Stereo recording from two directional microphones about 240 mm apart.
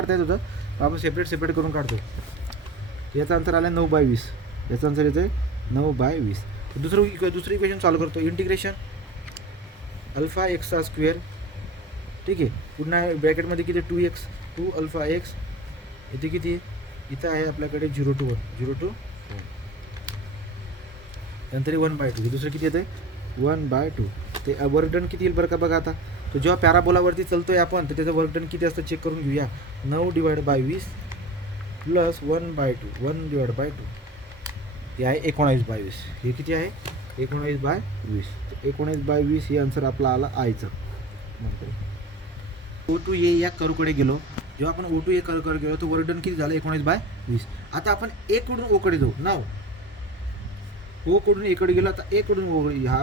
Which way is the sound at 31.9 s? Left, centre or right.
Right.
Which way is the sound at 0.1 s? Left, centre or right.
Right.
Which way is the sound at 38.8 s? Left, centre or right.
Right.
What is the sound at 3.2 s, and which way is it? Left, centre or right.
Speech, right.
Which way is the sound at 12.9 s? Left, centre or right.
Right.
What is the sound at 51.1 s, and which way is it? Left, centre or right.
A man's voice, right.